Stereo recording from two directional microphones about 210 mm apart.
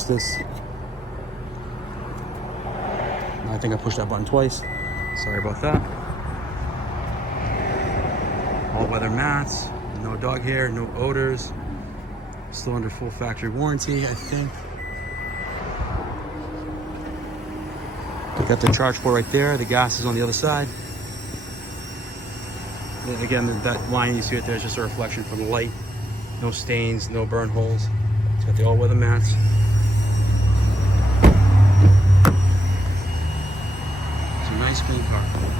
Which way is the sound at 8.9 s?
15° right (ahead or behind).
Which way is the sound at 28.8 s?
10° right (ahead or behind).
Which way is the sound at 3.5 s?
20° right (ahead or behind).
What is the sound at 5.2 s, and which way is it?
Speech, 15° right (ahead or behind).